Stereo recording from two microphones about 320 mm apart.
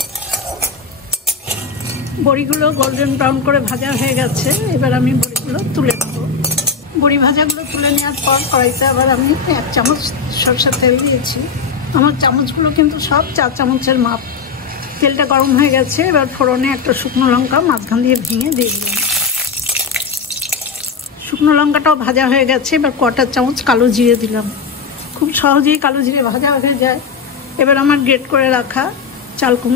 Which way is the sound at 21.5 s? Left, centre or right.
Centre.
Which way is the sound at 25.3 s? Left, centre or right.
Centre.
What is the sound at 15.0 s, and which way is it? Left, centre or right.
A woman's voice, centre.